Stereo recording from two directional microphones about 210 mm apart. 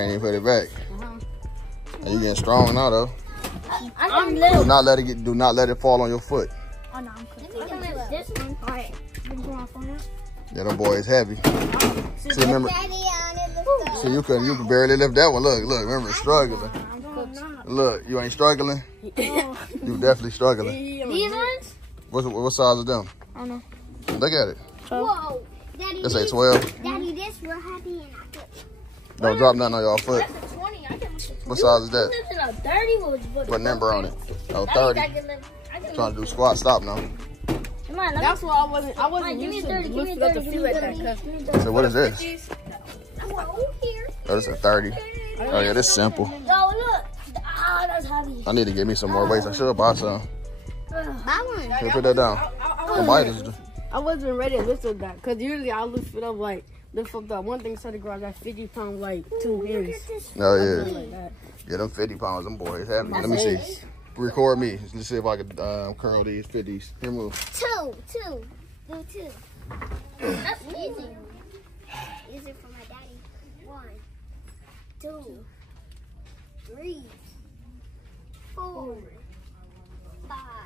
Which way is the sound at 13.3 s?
30° right (ahead or behind).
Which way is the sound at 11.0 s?
20° left (ahead or behind).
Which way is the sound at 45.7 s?
30° left (ahead or behind).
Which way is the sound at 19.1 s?
25° left (ahead or behind).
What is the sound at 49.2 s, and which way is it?
Speech, 10° left (ahead or behind).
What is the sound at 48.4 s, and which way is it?
A man's voice, 30° left (ahead or behind).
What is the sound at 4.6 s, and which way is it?
A man's voice, 20° left (ahead or behind).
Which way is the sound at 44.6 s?
15° left (ahead or behind).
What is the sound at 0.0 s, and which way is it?
A man's voice, 20° left (ahead or behind).